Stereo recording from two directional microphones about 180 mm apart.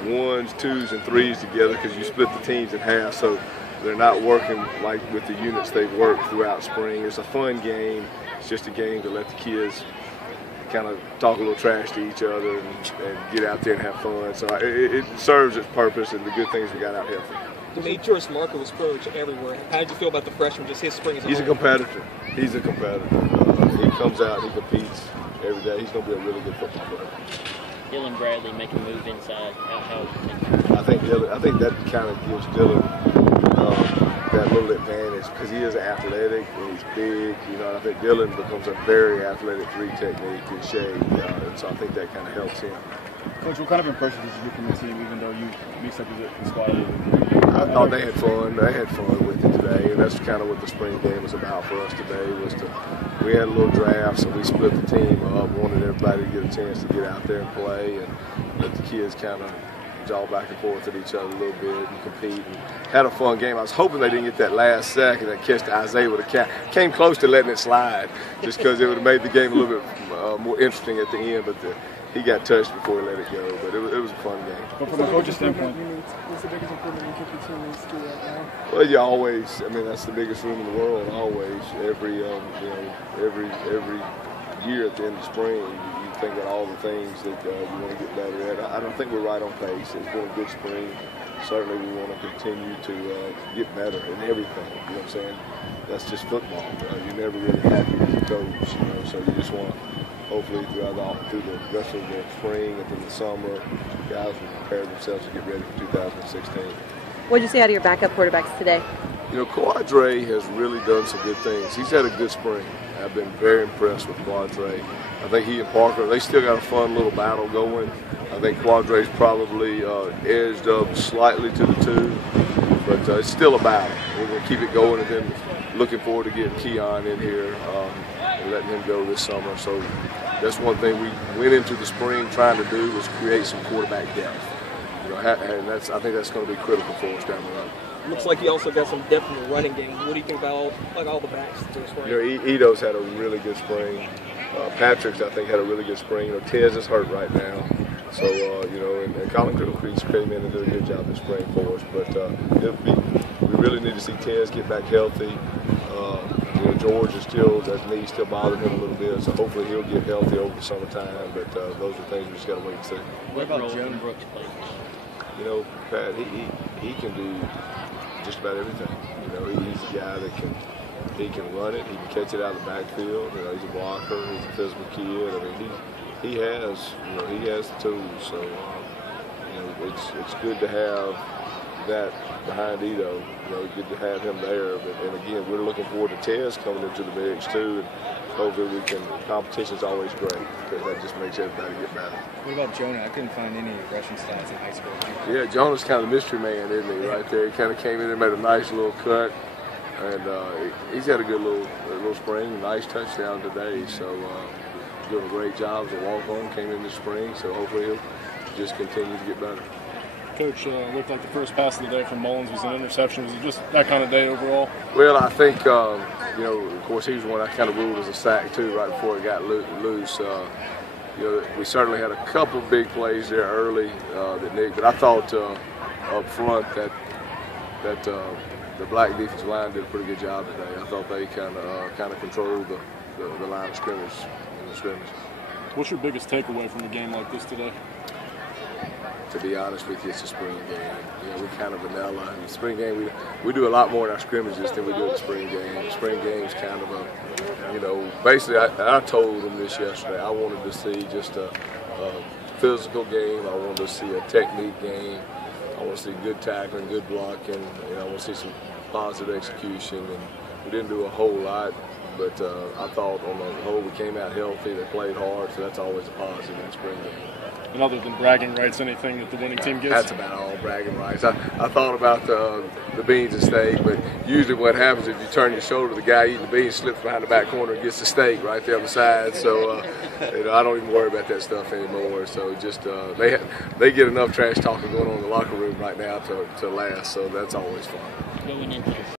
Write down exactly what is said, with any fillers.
ones, twos, and threes together because you split the teams in half, so they're not working like with the units they've worked throughout spring. It's a fun game. It's just a game to let the kids kind of talk a little trash to each other and, and get out there and have fun. So it, it serves its purpose, and the good things we got out here. Demetrius Marco was coach everywhere. How did you feel about the freshman, just his spring as a He's whole? a competitor. He's a competitor. Uh, he comes out, he competes every day. He's going to be a really good football player. Dylan Bradley making a move inside. How, how do you think? I think Dylan, I think that kind of gives Dylan um, that little advantage because he is athletic and he's big. You know, I think Dylan becomes a very athletic three technique in shade, uh, and so I think that kind of helps him. Coach, what kind of impression did you get from the team, even though you mixed up the squad a little bit? I thought they had fun. They had fun with it today, and that's kind of what the spring game was about for us today. Was to we had a little draft, so we split the team up, wanted everybody to get a chance to get out there and play, and let the kids kind of jaw back and forth at each other a little bit and compete. And had a fun game. I was hoping they didn't get that last sack and that catch to Isaiah with a cat. Came close to letting it slide, just because it would have made the game a little bit uh, more interesting at the end, but the. He got touched before he let it go, but it was, it was a fun game. But from a coach's standpoint, what's the biggest improvement you think the team needs to do right now? Well, you always, I mean, that's the biggest room in the world. Always, every, um, you know, every every year at the end of spring, you, you think about all the things that uh, you want to get better at. I, I don't think we're right on pace. It's been a good spring. Certainly, we want to continue to uh, get better in everything. You know what I'm saying? That's just football. Uh, you're never really happy as a coach, you know. So you just want to. Hopefully throughout the, through the rest of the spring and through the summer, guys will prepare themselves to get ready for two thousand sixteen. What did you see out of your backup quarterbacks today? You know, Quadre has really done some good things. He's had a good spring. I've been very impressed with Quadre. I think he and Parker, they still got a fun little battle going. I think Quadre's probably uh, edged up slightly to the two, but uh, it's still a battle. We're going to keep it going, and then looking forward to getting Keon in here um, and letting him go this summer. So that's one thing we went into the spring trying to do was create some quarterback depth. You know, and that's I think that's going to be critical for us down the road. Looks like he also got some depth in the running game. What do you think about all, like all the backs this spring? You know, Ito's had a really good spring. Uh, Patrick's, I think, had a really good spring. You know, Tez is hurt right now. So, uh, you know, and, and Colin Criddle-Crease came in and did a good job this spring for us. But uh, it'll be, we really need to see Tez get back healthy. Uh, you know, George is still, that knee still bothering him a little bit, so hopefully he'll get healthy over the summertime. But uh, those are things we just got to wait and see. What about Jalen Brooks play? You know, Pat, he, he, he can do just about everything. You know, he, he's a guy that can he can run it, he can catch it out of the backfield. You know, he's a blocker, he's a physical kid. I mean, he he has you know he has the tools. So um, you know, it's it's good to have that behind Ito. You know, good to have him there. But and again, we're looking forward to Tez coming into the mix too. And hopefully we can. Competition's always great because that just makes everybody get better. What about Jonah? I couldn't find any rushing stats in high school. Yeah, Jonah's kind of a mystery man, isn't he? Right there, he kind of came in and made a nice little cut, and uh, he's had a good little a little spring. Nice touchdown today. So uh, doing a great job as a walk-on. Came in this spring, so hopefully he'll just continue to get better. Coach, uh, looked like the first pass of the day from Mullins was an interception. Was it just that kind of day overall? Well, I think, um, you know, of course, he was one I kind of ruled as a sack, too, right before it got lo loose. Uh, you know, we certainly had a couple of big plays there early uh, that Nick, but I thought uh, up front that that uh, the black defensive line did a pretty good job today. I thought they kind of uh, kind of controlled the, the, the line of scrimmage in the scrimmage. What's your biggest takeaway from a game like this today? To be honest with you, it's a spring game. You know, we're kind of vanilla. In the spring game, we we do a lot more in our scrimmages than we do in the spring game. The spring game's kind of a, you know, basically I, I told them this yesterday. I wanted to see just a, a physical game. I wanted to see a technique game. I want to see good tackling, good blocking. You know, I want to see some positive execution. And we didn't do a whole lot, but uh, I thought on the whole we came out healthy. They played hard, so that's always a positive in the spring game. And other than bragging rights, anything that the winning team gets? That's about all bragging rights. I, I thought about the, the beans and steak, but usually what happens if you turn your shoulder, the guy eating the beans slips behind the back corner and gets the steak right there on the side. So uh, you know, I don't even worry about that stuff anymore. So just uh, they they get enough trash talking going on in the locker room right now to, to last. So that's always fun.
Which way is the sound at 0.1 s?
Centre (ahead or behind).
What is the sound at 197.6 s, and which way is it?
Speech, 5° right (ahead or behind).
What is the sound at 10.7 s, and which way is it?
Speech, centre (ahead or behind).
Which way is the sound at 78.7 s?
Centre (ahead or behind).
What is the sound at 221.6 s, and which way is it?
Speech, centre (ahead or behind).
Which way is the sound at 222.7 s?
Centre (ahead or behind).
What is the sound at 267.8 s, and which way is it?
Speech, 40° right (ahead or behind).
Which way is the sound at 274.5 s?
Centre (ahead or behind).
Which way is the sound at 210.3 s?
40° right (ahead or behind).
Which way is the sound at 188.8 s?
Centre (ahead or behind).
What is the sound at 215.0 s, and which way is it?
Speech, centre (ahead or behind).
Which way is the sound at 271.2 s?
Centre (ahead or behind).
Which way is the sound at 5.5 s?
10° right (ahead or behind).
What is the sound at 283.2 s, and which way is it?
A man's voice, centre (ahead or behind).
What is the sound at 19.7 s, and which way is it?
Speech, 30° left (ahead or behind).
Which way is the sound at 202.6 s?
5° right (ahead or behind).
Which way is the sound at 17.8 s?
30° left (ahead or behind).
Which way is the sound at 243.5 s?
Centre (ahead or behind).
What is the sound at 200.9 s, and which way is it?
Speech, 5° right (ahead or behind).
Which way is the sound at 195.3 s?
Centre (ahead or behind).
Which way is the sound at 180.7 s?
Centre (ahead or behind).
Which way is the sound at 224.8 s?
Centre (ahead or behind).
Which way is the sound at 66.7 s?
Centre (ahead or behind).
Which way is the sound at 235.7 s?
40° right (ahead or behind).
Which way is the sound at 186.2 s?
Centre (ahead or behind).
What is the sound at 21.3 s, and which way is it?
Speech, centre (ahead or behind).